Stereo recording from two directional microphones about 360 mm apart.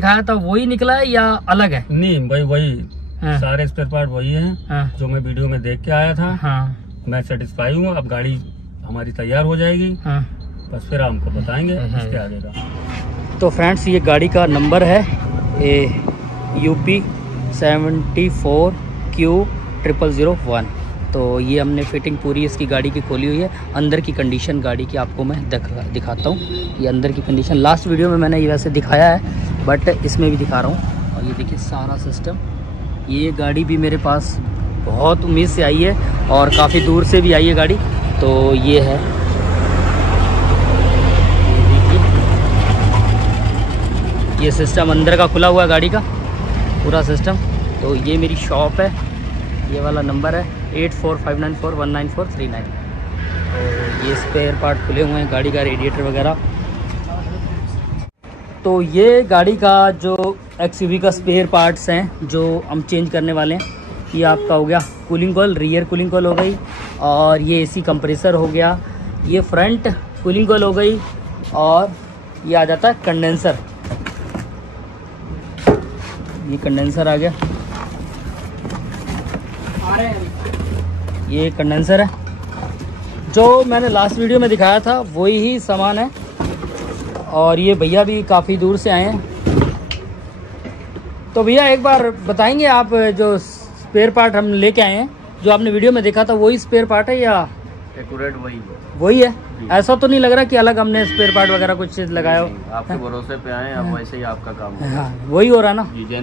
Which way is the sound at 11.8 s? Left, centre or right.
Centre.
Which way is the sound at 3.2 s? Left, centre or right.
Centre.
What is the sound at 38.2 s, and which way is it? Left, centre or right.
Speech, centre.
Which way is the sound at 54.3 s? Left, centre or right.
Centre.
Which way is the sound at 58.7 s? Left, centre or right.
Centre.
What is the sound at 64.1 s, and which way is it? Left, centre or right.
Speech, centre.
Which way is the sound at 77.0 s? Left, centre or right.
Centre.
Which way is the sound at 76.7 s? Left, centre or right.
Left.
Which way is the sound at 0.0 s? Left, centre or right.
Centre.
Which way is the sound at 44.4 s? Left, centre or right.
Centre.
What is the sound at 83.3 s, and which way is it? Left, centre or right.
Speech, centre.